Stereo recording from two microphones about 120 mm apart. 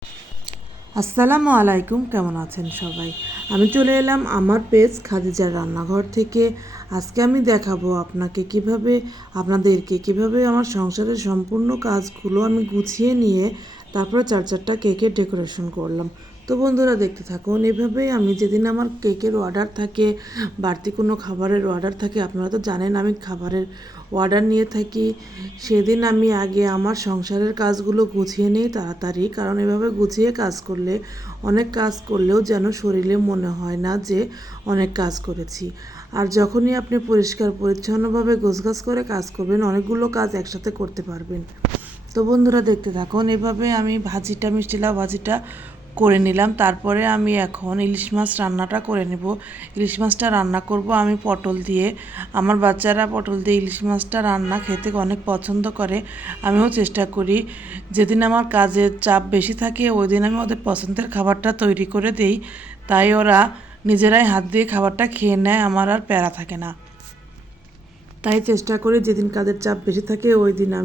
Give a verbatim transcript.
আসসালামু আলাইকুম, কেমন আছেন সবাই? আমি চলে এলাম আমার পেজ খাদিজার রান্নাঘর থেকে। আজকে আমি দেখাবো আপনাকে কিভাবে আপনাদেরকে কিভাবে আমার সংসারের সম্পূর্ণ কাজগুলো আমি গুছিয়ে নিয়ে তারপরে চার চারটা কেকের ডেকোরেশন করলাম। তো বন্ধুরা দেখতে থাকুন। এভাবেই আমি যেদিন আমার কেকের অর্ডার থাকে, বাড়তি কোনো খাবারের অর্ডার থাকে, আপনারা তো জানেন আমি খাবারের অর্ডার নিয়ে থাকি, সেদিন আমি আগে আমার সংসারের কাজগুলো গুছিয়ে নিই তাড়াতাড়ি। কারণ এভাবে গুছিয়ে কাজ করলে অনেক কাজ করলেও যেন শরীরে মনে হয় না যে অনেক কাজ করেছি। আর যখনই আপনি পরিষ্কার পরিচ্ছন্নভাবে গোছগাছ করে কাজ করবেন, অনেকগুলো কাজ একসাথে করতে পারবেন। তো বন্ধুরা দেখতে থাকুন। এভাবে আমি ভাজিটা মিষ্টি লাউ ভাজিটা করে নিলাম। তারপরে আমি এখন ইলিশ মাছ রান্নাটা করে নেব। ইলিশ মাছটা রান্না করব আমি পটল দিয়ে। আমার বাচ্চারা পটল দিয়ে ইলিশ মাছটা রান্না খেতে অনেক পছন্দ করে, আমিও চেষ্টা করি। যেদিন আমার কাজের চাপ বেশি থাকে ওই দিন আমি ওদের পছন্দের খাবারটা তৈরি করে দেই, তাই ওরা নিজেরাই হাত দিয়ে খাবারটা খেয়ে নেয়, আমার আর প্যারা থাকে না। তাই চেষ্টা করি যেদিন কাজের চাপ বেশি থাকে ওই দিন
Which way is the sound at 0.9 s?
20° right (ahead or behind).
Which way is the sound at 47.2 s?
15° right (ahead or behind).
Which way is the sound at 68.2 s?
15° right (ahead or behind).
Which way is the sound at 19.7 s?
40° right (ahead or behind).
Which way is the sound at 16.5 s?
25° right (ahead or behind).